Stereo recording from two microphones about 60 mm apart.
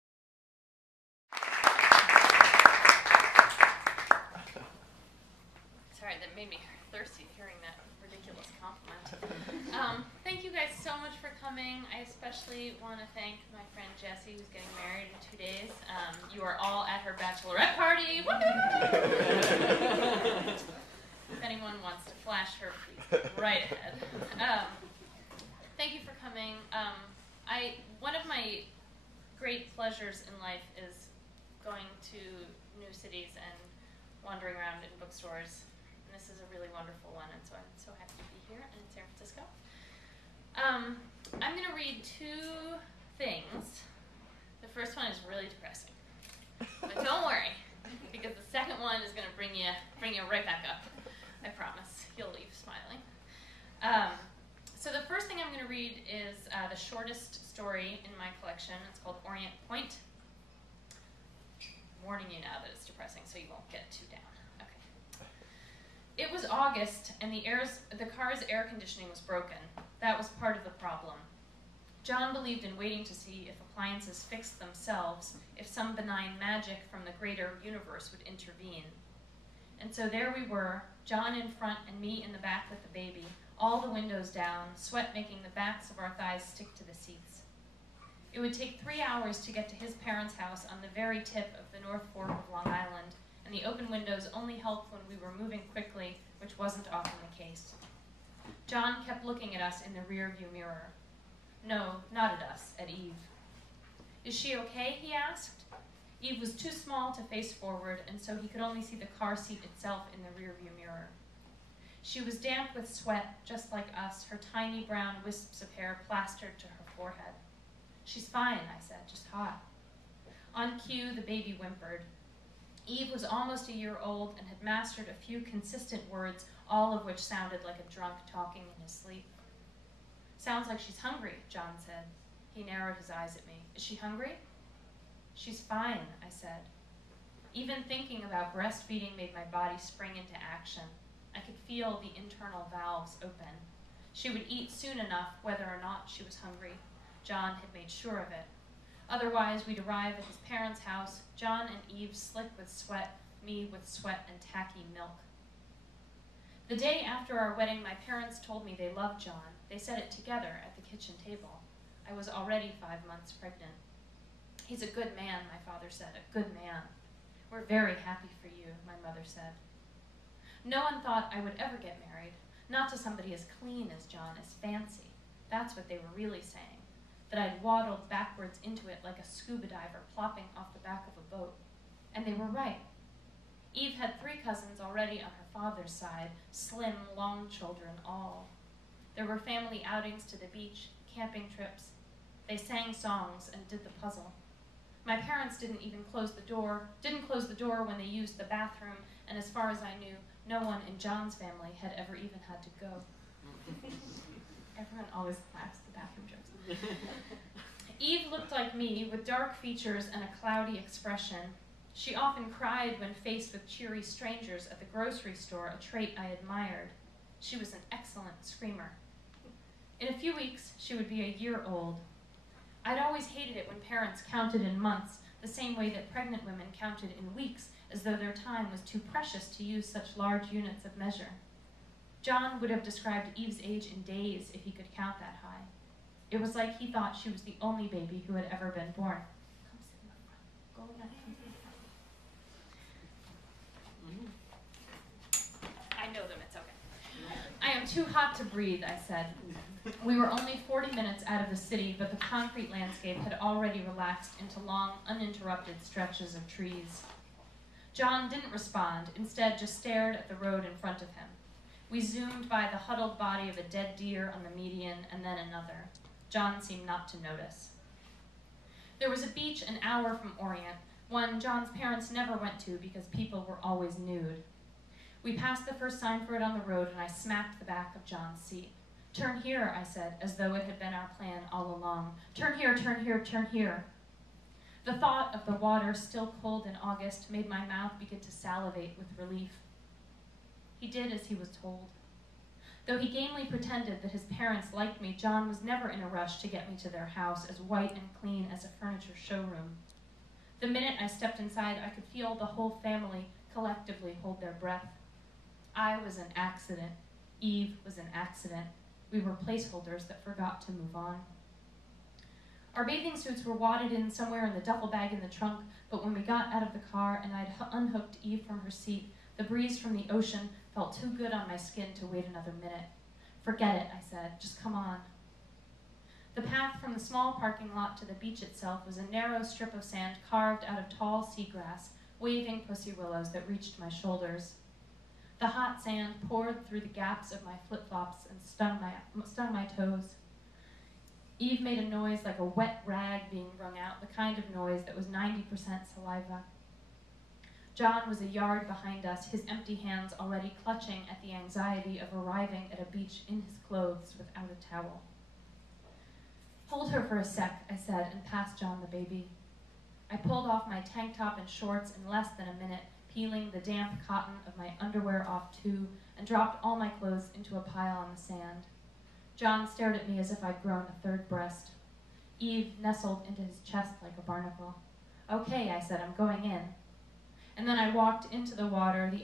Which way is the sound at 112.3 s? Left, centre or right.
Centre.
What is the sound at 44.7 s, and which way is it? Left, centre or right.
A woman's voice, centre.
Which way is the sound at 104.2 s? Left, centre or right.
Centre.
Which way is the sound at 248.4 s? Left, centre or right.
Centre.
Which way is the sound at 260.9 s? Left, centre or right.
Centre.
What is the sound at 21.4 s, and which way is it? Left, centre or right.
A woman's voice, centre.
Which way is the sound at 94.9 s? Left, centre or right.
Centre.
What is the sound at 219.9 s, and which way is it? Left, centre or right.
A woman's voice, centre.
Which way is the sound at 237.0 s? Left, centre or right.
Centre.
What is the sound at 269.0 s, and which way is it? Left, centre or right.
A woman's voice, centre.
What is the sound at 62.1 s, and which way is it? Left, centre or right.
A woman's voice, centre.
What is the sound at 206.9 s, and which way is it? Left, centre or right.
A woman's voice, centre.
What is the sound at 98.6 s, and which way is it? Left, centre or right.
A woman's voice, centre.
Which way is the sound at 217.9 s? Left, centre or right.
Centre.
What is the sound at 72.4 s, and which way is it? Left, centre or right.
A woman's voice, centre.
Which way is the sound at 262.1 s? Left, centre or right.
Centre.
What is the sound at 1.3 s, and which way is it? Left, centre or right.
Applause, left.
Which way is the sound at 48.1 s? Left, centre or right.
Centre.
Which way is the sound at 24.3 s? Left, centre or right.
Centre.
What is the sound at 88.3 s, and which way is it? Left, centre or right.
A woman's voice, centre.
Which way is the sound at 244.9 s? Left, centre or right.
Centre.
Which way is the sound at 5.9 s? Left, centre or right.
Centre.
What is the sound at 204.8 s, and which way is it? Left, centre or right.
A woman's voice, centre.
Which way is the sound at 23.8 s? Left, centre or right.
Centre.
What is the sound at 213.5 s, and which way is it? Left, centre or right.
A woman's voice, centre.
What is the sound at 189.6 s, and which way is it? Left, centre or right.
A woman's voice, centre.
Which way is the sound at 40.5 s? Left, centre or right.
Centre.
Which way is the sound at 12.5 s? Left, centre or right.
Centre.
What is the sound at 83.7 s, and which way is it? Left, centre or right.
A woman's voice, centre.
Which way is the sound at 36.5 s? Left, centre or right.
Centre.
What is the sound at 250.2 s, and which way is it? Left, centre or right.
A woman's voice, centre.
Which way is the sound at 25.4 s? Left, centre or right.
Centre.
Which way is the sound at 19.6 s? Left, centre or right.
Left.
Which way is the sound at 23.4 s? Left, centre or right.
Centre.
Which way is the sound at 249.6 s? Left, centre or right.
Centre.